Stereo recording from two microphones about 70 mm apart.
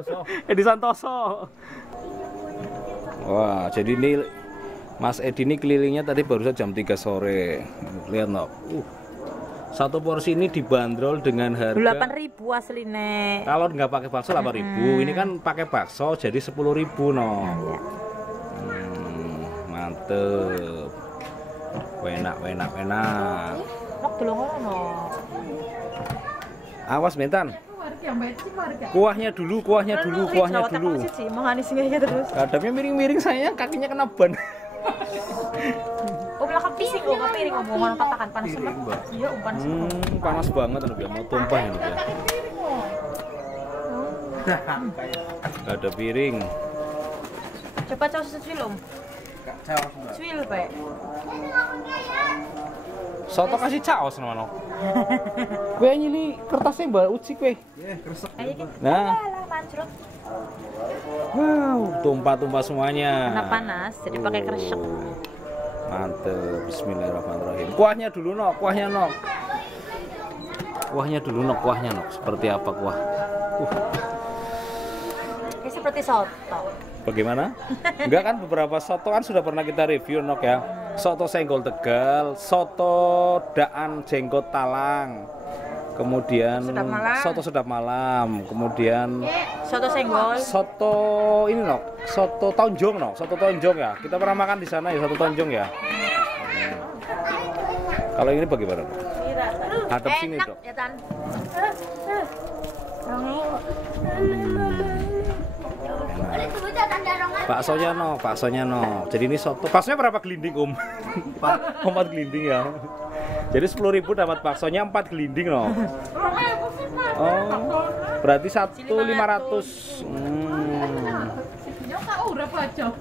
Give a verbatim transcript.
Edi Santoso. Wah, jadi ini Mas Edi ini kelilingnya tadi barusan jam tiga sore. Lihat no. Uh. Satu porsi ini dibanderol dengan harga delapan ribu asli nek. Kalau nggak pakai bakso delapan ribu, hmm. ini kan pakai bakso jadi sepuluh ribu no. Ya. Hmm, mantep. Enak, enak, enak. Nok dulu ngono. Awas mentan. Kuahnya dulu, kuahnya dulu, kuahnya dulu. Kadangnya miring-miring sayang, kakinya kena ban. Oh, belakang pising kok, piring omongan katakan panas banget. Iya, umpan hmm, panas banget loh, mau tumpah ini ya. Gak ada piring. Coba caos secuil om. Cuil pak. Soto kasih caos mana? Kue ini kertasnya mbak uci kue. Nah. Wow, tumpah-tumpah semuanya. Karena panas, jadi pakai kresek. Mantep, bismillahirrahmanirrahim. Kuahnya dulu nok, kuahnya nok. Kuahnya dulu nok, kuahnya nok. Seperti apa kuah? Uh. Ini seperti soto. Bagaimana? Enggak kan beberapa soto kan sudah pernah kita review nok ya. Soto Senggol Tegal, soto Daan Jenggot Talang, kemudian soto Sedap Malam, kemudian soto Senggol, soto ini nok, soto Tonjong nok, soto Tonjong ya. Kita pernah makan di sana ya soto Tonjong ya. Hmm. Kalau ini bagaimana dok? Hadap sini dok. Ya, Tan. Baksonya no, baksonya no. Jadi ini soto. Baksonya berapa gelinding om? Empat gelinding ya. Jadi sepuluh ribu dapat baksonya empat gelinding no. Oh, berarti satu lima ratus. Hmm.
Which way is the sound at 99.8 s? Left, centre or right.
Centre.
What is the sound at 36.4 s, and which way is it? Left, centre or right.
Music, centre.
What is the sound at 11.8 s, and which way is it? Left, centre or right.
Speech, right.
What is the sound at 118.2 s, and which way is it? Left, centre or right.
Speech, centre.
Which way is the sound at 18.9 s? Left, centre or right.
Centre.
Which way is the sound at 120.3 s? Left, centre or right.
Centre.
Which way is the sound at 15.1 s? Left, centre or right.
Centre.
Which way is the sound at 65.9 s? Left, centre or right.
Centre.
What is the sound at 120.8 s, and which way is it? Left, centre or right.
Chatter, right.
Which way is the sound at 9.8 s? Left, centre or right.
Centre.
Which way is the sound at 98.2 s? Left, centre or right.
Centre.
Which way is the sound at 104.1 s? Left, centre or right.
Right.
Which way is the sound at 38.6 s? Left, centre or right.
Left.